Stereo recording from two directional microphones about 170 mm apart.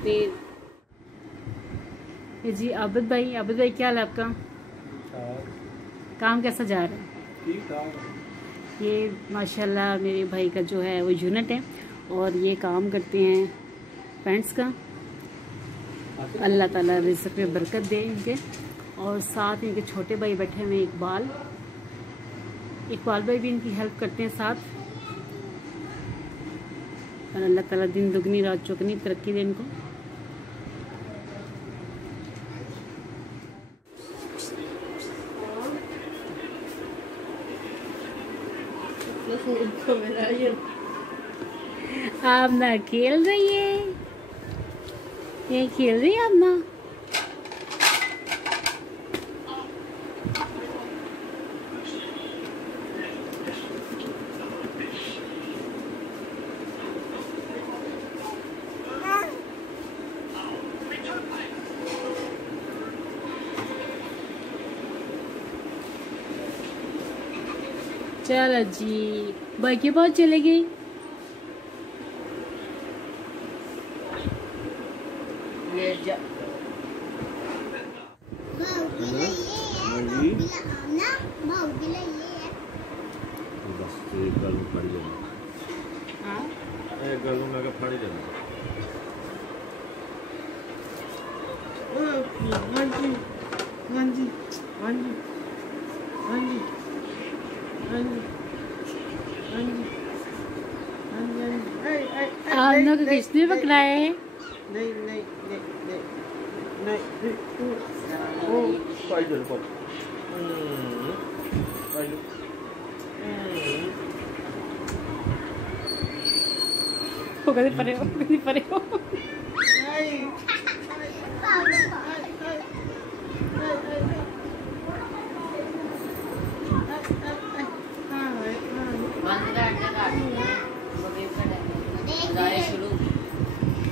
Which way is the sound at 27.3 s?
15° right (ahead or behind).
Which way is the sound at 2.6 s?
10° right (ahead or behind).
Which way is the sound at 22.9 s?
10° right (ahead or behind).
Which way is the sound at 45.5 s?
5° right (ahead or behind).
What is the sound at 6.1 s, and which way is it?
Speech, 10° right (ahead or behind).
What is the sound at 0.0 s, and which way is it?
Speech, centre (ahead or behind).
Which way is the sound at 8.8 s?
15° right (ahead or behind).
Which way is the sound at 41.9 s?
10° right (ahead or behind).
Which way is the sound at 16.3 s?
20° right (ahead or behind).